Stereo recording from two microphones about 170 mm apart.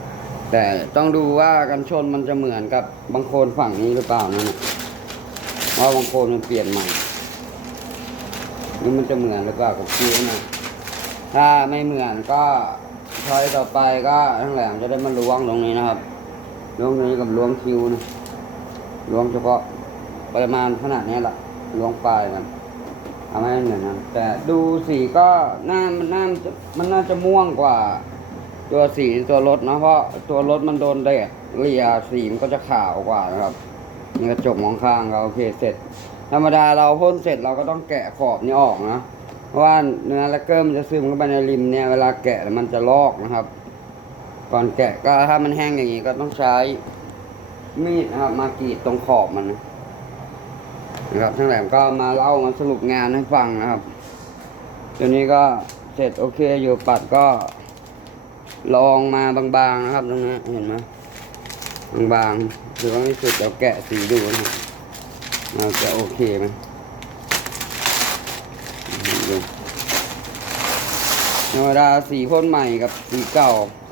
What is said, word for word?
แต่ต้องดูว่ากันชนมันจะเหมือนกับบางโคนฝั่งนี้หรือเปล่านะว่าบางโคนมันเปลี่ยนใหม่นี่มันจะเหมือนหรือเปล่ากับคิ้วนะถ้าไม่เหมือนก็ช้อยต่อไปก็ทั้งแหลมจะได้มาล้วงตรงนี้นะครับล้วงนี้กับล้วงคิ้วนะล้วงเฉพาะปริมาณขนาดนี้แหละล้วงปลายมันทำให้เหมือนนะแต่ดูสีก็หน้ามันหน้ามันน่าจะม่วงกว่าตัวสีตัวรถนะเพราะตัวรถมันโดนแดดเลียสีมันก็จะขาวกว่านะครับนี่กระจกมองข้างเราโอเคเสร็จธรรมดาเราพ่นเสร็จเราก็ต้องแกะขอบนี้ออกนะเพราะว่าเนื้อแลกเกอร์มันจะซึมเข้าไปในริมเนี่ยเวลาแกะมันจะลอกนะครับก่อนแกะก็ถ้ามันแห้งอย่างนี้ก็ต้องใช้มีดนะครับมากรีดตรงขอบมันนะครับทั้งแหลมก็มาเล่ามาสรุปงานให้ฟังนะครับตัวนี้ก็เสร็จโอเคอยู่ปัดก็ลองมาบางๆนะครับตรงนี้เห็นไหมบางๆถือว่าไม่สุดเดี๋ยวแกะสีดูนะเราจะโอเคไหมธรรมดาสีพ่นใหม่กับสีเก่า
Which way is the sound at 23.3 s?
30° right (ahead or behind).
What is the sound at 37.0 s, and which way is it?
Speech, 45° right (ahead or behind).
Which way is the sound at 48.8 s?
40° right (ahead or behind).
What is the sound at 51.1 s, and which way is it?
Speech, 50° right (ahead or behind).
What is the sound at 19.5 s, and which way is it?
Speech, 30° right (ahead or behind).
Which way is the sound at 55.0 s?
45° right (ahead or behind).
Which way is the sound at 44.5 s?
45° right (ahead or behind).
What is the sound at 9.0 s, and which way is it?
Speech, 40° right (ahead or behind).